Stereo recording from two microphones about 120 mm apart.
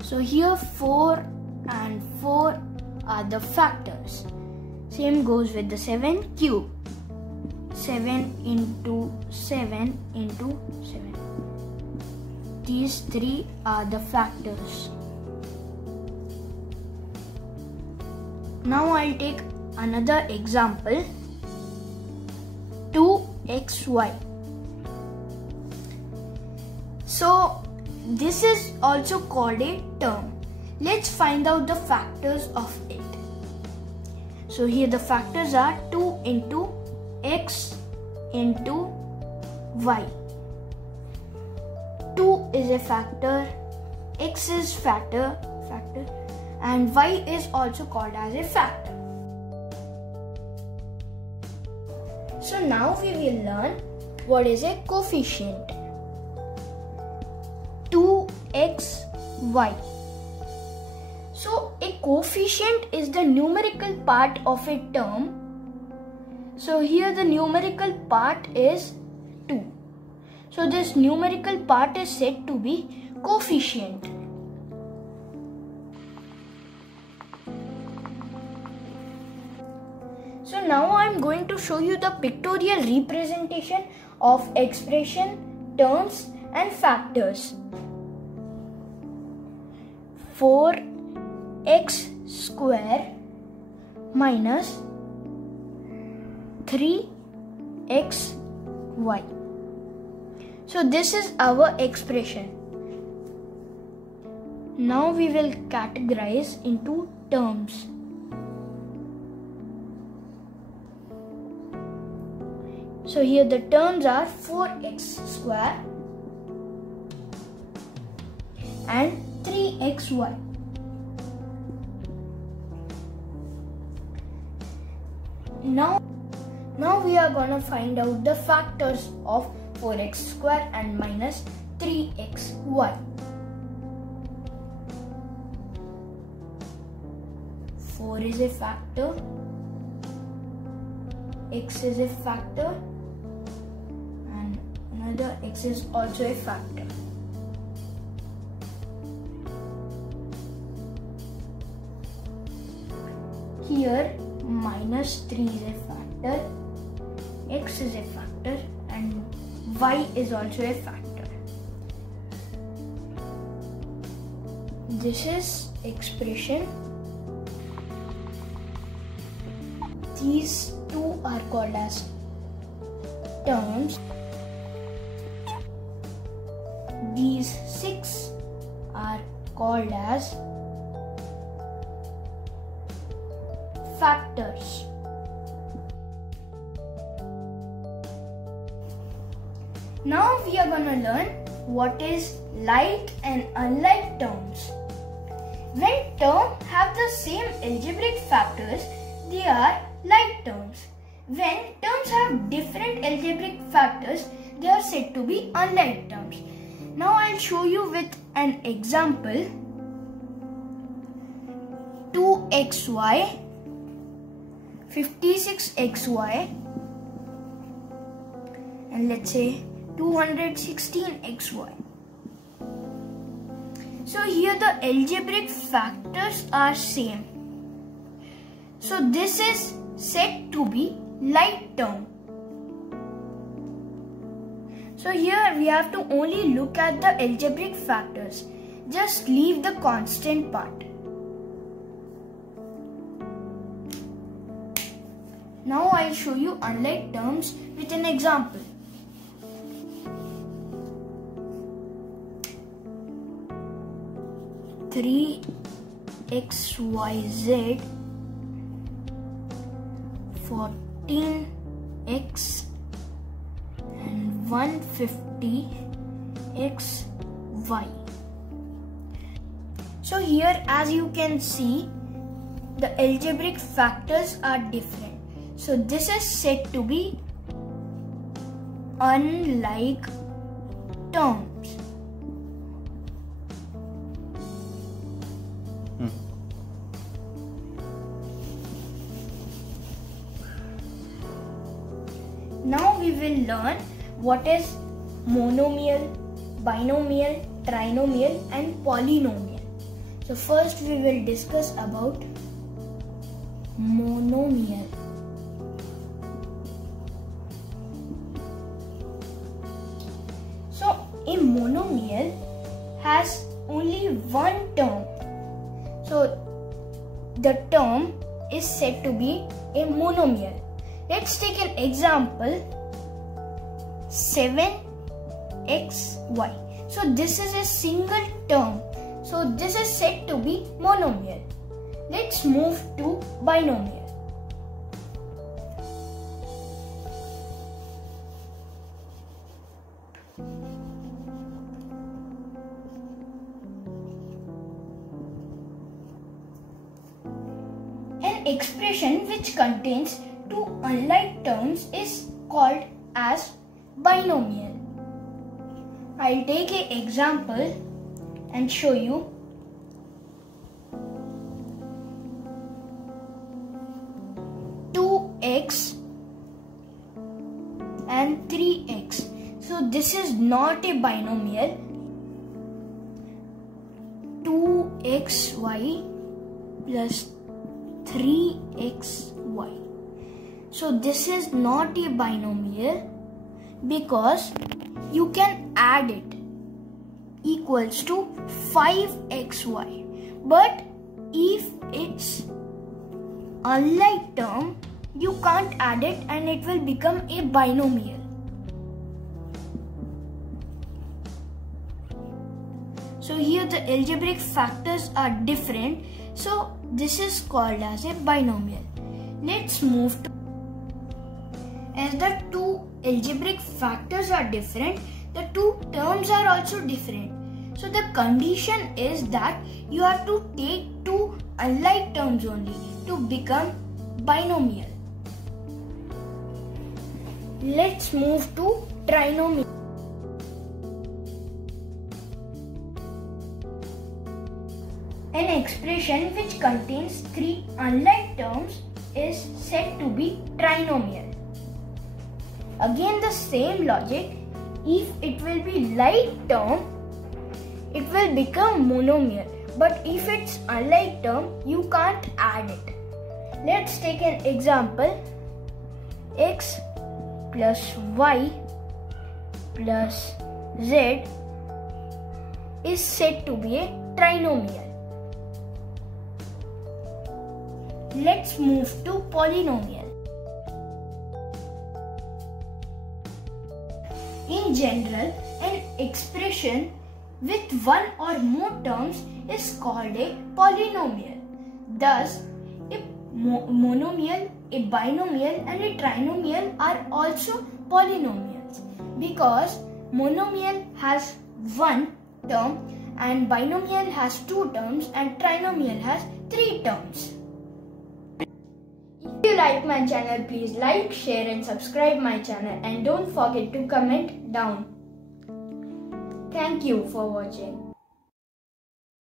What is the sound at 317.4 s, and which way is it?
A woman's voice, 30° right (ahead or behind).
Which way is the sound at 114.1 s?
25° right (ahead or behind).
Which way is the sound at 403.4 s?
35° right (ahead or behind).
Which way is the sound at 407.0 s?
35° right (ahead or behind).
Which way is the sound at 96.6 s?
5° left (ahead or behind).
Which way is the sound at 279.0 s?
Centre (ahead or behind).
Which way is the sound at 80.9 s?
Centre (ahead or behind).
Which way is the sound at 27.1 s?
15° right (ahead or behind).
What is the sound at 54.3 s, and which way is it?
Speech, 55° right (ahead or behind).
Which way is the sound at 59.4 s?
Centre (ahead or behind).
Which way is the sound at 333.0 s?
Centre (ahead or behind).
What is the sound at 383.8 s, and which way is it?
A woman's voice, 30° right (ahead or behind).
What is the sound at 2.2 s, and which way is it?
A woman's voice, 40° right (ahead or behind).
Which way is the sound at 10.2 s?
Centre (ahead or behind).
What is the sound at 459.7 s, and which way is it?
A woman's voice, centre (ahead or behind).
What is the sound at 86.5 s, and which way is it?
A woman's voice, 10° left (ahead or behind).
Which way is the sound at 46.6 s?
25° right (ahead or behind).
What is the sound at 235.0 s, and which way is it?
A woman's voice, 15° right (ahead or behind).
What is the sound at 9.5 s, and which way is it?
A woman's voice, 15° right (ahead or behind).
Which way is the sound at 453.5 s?
Centre (ahead or behind).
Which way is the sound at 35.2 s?
5° right (ahead or behind).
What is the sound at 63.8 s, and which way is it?
Speech, 15° right (ahead or behind).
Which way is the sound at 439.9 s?
Centre (ahead or behind).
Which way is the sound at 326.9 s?
35° right (ahead or behind).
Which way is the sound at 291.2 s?
Centre (ahead or behind).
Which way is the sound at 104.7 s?
Centre (ahead or behind).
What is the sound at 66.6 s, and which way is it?
Speech, 15° right (ahead or behind).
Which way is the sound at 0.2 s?
45° right (ahead or behind).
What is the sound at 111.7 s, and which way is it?
Music, centre (ahead or behind).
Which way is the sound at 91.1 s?
Centre (ahead or behind).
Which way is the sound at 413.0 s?
30° right (ahead or behind).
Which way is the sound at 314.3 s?
Centre (ahead or behind).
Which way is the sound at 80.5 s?
10° left (ahead or behind).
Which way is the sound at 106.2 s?
25° right (ahead or behind).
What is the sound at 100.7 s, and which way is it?
A woman's voice, centre (ahead or behind).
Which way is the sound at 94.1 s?
20° left (ahead or behind).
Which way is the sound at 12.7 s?
25° right (ahead or behind).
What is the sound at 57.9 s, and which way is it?
Music, centre (ahead or behind).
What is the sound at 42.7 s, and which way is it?
A woman's voice, 25° right (ahead or behind).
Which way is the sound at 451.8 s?
25° right (ahead or behind).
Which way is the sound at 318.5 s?
20° right (ahead or behind).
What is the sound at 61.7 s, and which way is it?
A woman's voice, 15° right (ahead or behind).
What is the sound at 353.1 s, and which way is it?
A woman's voice, 20° right (ahead or behind).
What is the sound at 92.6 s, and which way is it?
Music, 15° left (ahead or behind).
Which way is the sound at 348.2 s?
15° right (ahead or behind).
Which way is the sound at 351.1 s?
10° right (ahead or behind).